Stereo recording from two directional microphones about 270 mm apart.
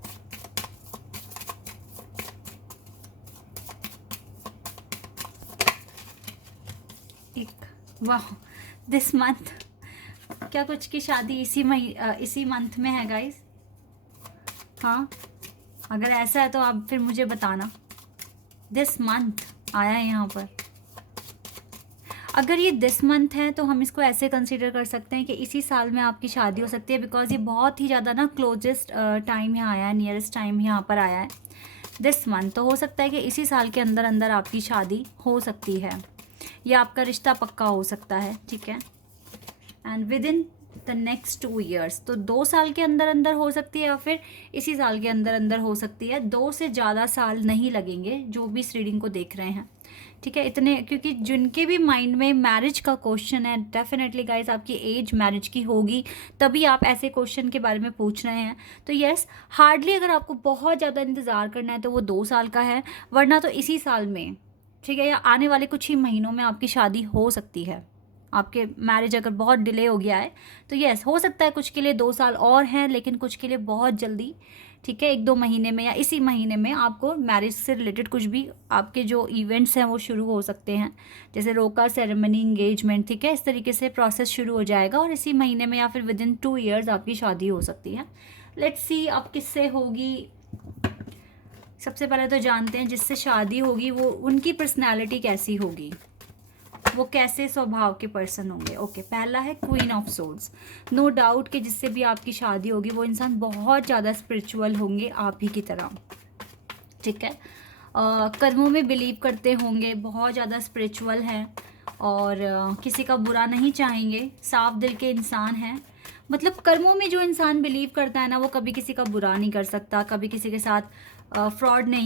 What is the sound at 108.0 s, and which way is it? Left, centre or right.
A woman's voice, right.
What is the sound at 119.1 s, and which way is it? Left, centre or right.
A woman's voice, right.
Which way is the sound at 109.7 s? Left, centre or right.
Right.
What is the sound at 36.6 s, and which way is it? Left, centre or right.
Speech, right.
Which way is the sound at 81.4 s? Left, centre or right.
Right.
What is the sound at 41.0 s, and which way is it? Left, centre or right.
Speech, right.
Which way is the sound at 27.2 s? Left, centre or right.
Right.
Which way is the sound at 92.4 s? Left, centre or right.
Right.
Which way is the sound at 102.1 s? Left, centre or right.
Right.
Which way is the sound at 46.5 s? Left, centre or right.
Right.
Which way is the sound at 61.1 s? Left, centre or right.
Right.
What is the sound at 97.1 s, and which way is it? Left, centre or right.
Speech, right.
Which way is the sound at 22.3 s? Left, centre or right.
Right.